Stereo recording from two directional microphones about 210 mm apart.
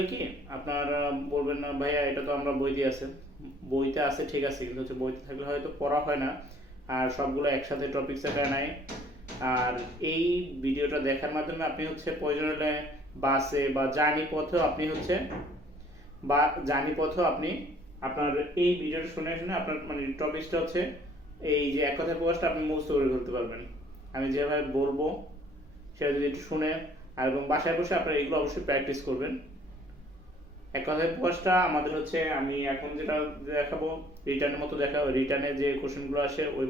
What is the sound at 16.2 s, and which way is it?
Speech, 15° right (ahead or behind).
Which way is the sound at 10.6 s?
15° right (ahead or behind).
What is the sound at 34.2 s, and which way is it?
A man's voice, 15° right (ahead or behind).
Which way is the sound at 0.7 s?
15° right (ahead or behind).